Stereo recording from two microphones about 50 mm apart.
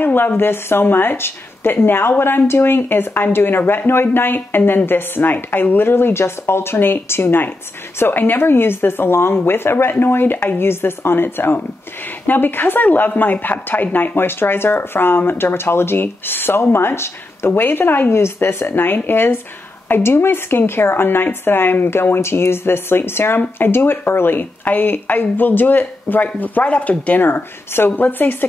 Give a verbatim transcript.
I love this so much that now what I'm doing is I'm doing a retinoid night and then this night. I literally just alternate two nights. So I never use this along with a retinoid. I use this on its own. Now, because I love my Peptide Night Moisturizer from Dermatology so much, the way that I use this at night is I do my skincare on nights that I'm going to use this sleep serum. I do it early. I, I will do it right, right after dinner. So let's say six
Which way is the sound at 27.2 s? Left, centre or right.
Left.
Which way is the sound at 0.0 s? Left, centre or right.
Left.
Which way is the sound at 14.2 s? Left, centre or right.
Left.